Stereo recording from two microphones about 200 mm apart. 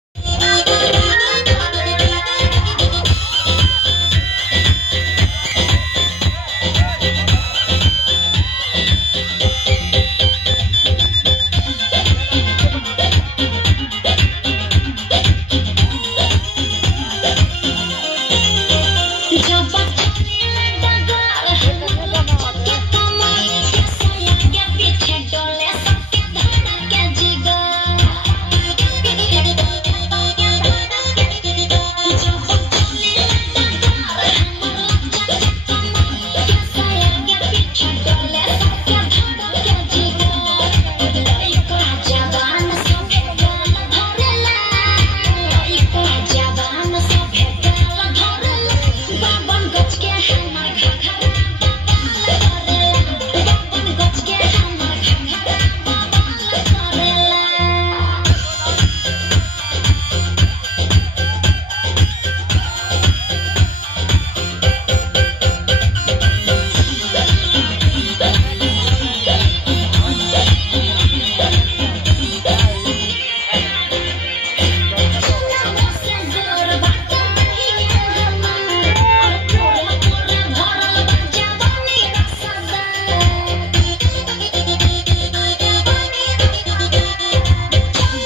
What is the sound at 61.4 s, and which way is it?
Music, 40° left (ahead or behind).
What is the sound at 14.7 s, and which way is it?
Music, 30° left (ahead or behind).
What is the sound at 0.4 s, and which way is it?
Music, 35° left (ahead or behind).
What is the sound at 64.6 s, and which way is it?
Music, 40° left (ahead or behind).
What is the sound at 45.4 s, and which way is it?
Music, 35° left (ahead or behind).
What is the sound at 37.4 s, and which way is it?
Music, 35° left (ahead or behind).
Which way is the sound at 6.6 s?
30° left (ahead or behind).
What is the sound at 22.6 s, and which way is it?
Music, 35° left (ahead or behind).